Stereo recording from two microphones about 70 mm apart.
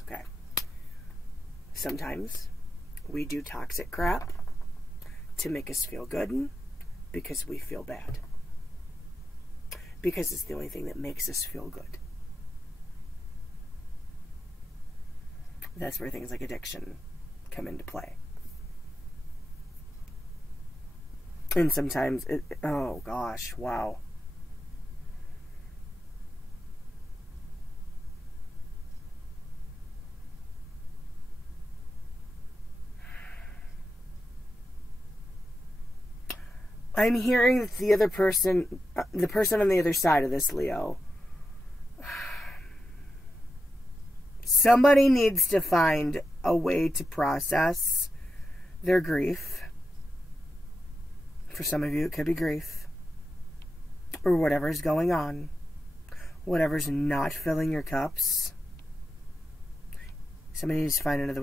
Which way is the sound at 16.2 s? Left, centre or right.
Centre.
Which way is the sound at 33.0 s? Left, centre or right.
Centre.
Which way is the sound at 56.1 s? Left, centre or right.
Centre.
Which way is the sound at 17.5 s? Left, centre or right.
Centre.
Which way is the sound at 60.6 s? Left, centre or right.
Centre.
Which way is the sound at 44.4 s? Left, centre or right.
Centre.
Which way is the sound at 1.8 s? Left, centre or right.
Centre.